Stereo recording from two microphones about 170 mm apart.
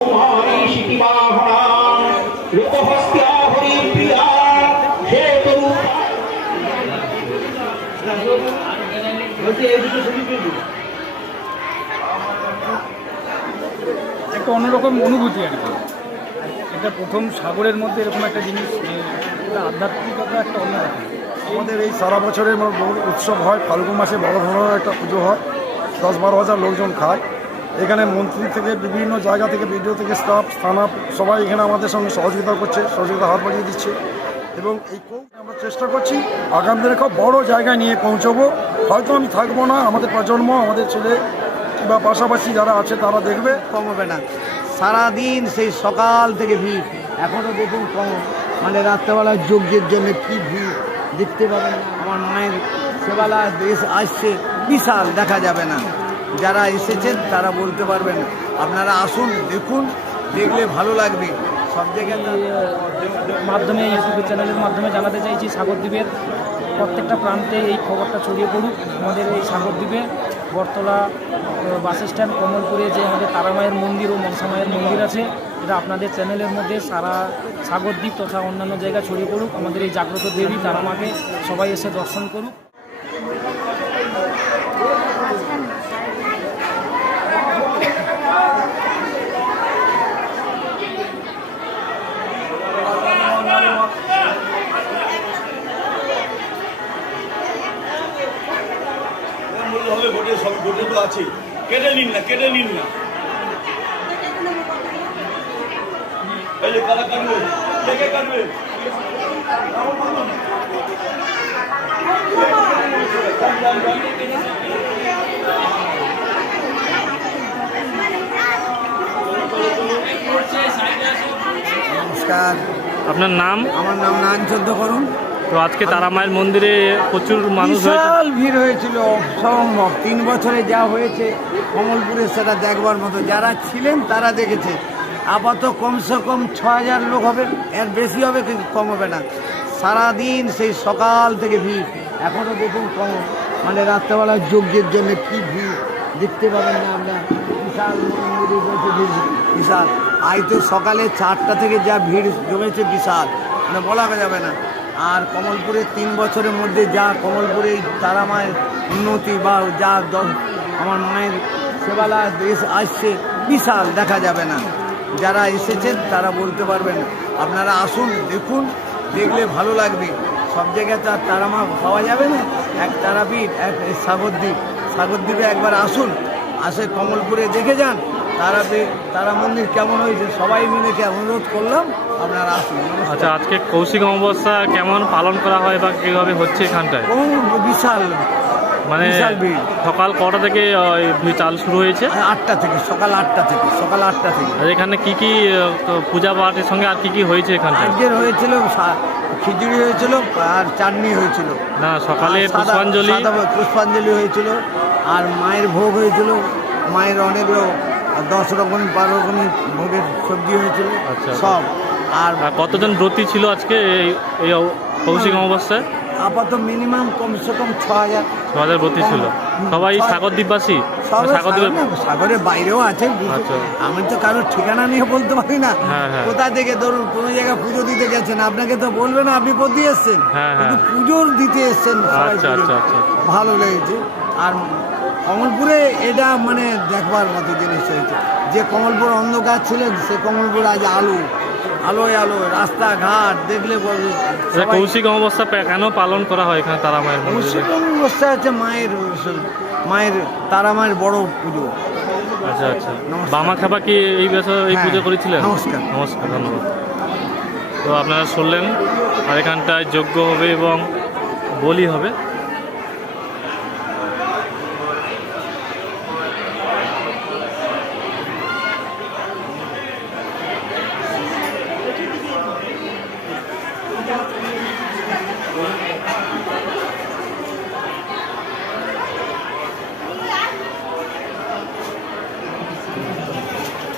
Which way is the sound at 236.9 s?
20° right (ahead or behind).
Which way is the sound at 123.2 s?
5° right (ahead or behind).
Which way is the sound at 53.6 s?
10° right (ahead or behind).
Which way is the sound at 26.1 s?
5° right (ahead or behind).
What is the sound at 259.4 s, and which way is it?
Speech, centre (ahead or behind).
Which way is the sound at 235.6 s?
15° right (ahead or behind).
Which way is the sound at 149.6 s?
15° right (ahead or behind).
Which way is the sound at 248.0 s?
Centre (ahead or behind).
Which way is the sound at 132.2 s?
20° right (ahead or behind).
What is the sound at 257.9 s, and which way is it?
Speech, 5° right (ahead or behind).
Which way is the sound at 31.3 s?
5° right (ahead or behind).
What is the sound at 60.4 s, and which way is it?
A man's voice, 5° right (ahead or behind).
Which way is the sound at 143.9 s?
25° right (ahead or behind).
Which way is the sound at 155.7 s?
10° right (ahead or behind).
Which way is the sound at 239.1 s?
20° right (ahead or behind).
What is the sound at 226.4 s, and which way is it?
Speech, 5° right (ahead or behind).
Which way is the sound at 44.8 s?
5° right (ahead or behind).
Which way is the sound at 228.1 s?
15° right (ahead or behind).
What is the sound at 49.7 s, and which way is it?
Speech, 50° right (ahead or behind).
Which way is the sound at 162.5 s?
10° right (ahead or behind).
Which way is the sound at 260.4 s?
Centre (ahead or behind).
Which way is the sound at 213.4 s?
5° right (ahead or behind).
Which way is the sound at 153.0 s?
Centre (ahead or behind).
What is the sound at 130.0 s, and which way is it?
A man's voice, 10° right (ahead or behind).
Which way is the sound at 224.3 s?
10° right (ahead or behind).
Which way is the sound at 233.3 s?
20° right (ahead or behind).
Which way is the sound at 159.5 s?
10° right (ahead or behind).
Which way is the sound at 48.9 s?
20° right (ahead or behind).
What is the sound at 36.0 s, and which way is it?
A man's voice, 10° right (ahead or behind).